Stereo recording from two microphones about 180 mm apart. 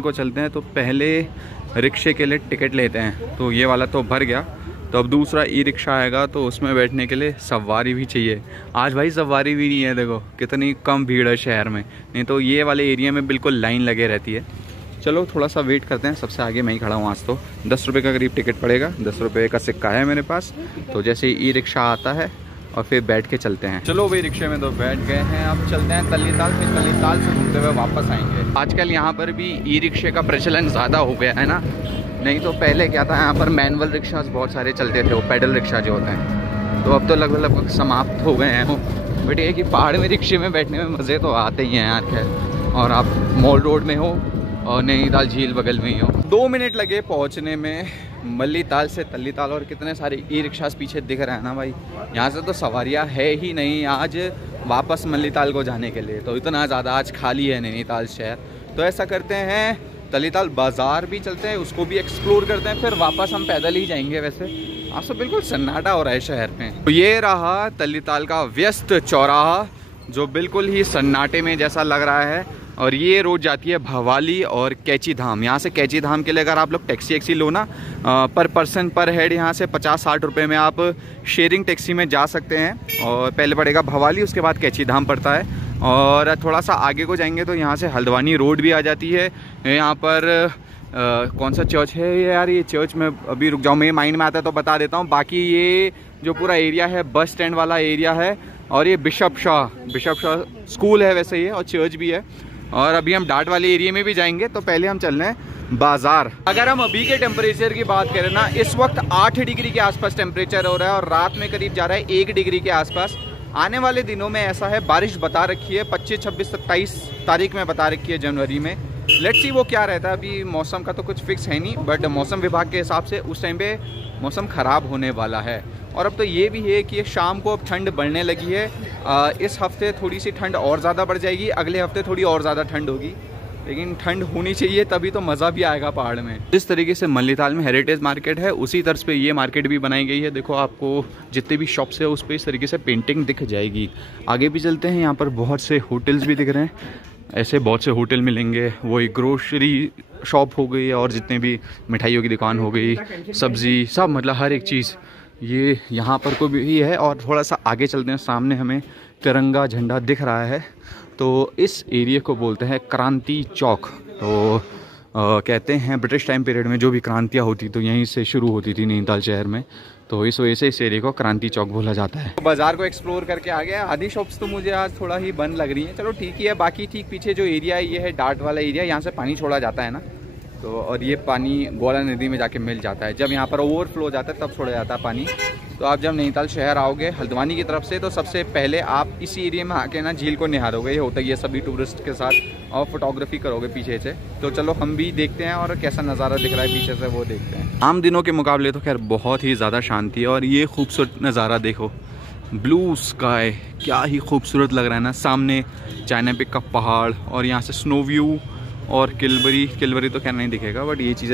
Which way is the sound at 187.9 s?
5° right (ahead or behind).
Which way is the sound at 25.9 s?
5° right (ahead or behind).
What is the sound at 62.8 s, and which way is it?
Speech, 20° left (ahead or behind).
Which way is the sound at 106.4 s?
5° right (ahead or behind).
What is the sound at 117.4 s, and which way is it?
A man's voice, centre (ahead or behind).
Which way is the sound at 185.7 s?
5° right (ahead or behind).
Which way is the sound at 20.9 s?
20° left (ahead or behind).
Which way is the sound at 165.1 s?
15° left (ahead or behind).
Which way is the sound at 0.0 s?
10° left (ahead or behind).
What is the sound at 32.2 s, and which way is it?
Speech, 15° left (ahead or behind).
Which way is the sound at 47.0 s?
Centre (ahead or behind).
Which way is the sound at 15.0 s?
30° left (ahead or behind).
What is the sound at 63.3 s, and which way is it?
A man's voice, centre (ahead or behind).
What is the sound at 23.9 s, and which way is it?
Speech, 5° right (ahead or behind).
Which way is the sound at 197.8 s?
5° left (ahead or behind).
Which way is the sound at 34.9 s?
15° left (ahead or behind).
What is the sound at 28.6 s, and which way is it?
Speech, 5° right (ahead or behind).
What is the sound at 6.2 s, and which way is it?
Speech, 5° right (ahead or behind).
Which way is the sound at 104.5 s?
20° left (ahead or behind).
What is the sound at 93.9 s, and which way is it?
Speech, 10° left (ahead or behind).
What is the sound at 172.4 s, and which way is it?
Speech, 5° right (ahead or behind).